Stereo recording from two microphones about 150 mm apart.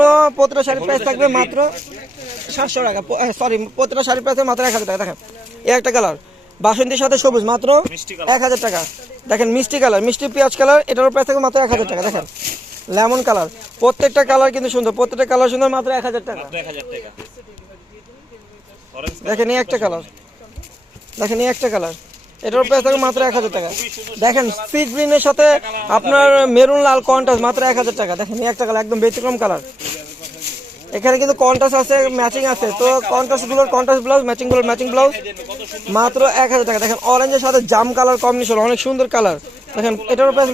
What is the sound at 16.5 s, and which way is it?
Speech, 65° right (ahead or behind).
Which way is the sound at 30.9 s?
15° right (ahead or behind).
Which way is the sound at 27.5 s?
25° right (ahead or behind).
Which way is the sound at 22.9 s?
20° right (ahead or behind).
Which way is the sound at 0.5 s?
35° right (ahead or behind).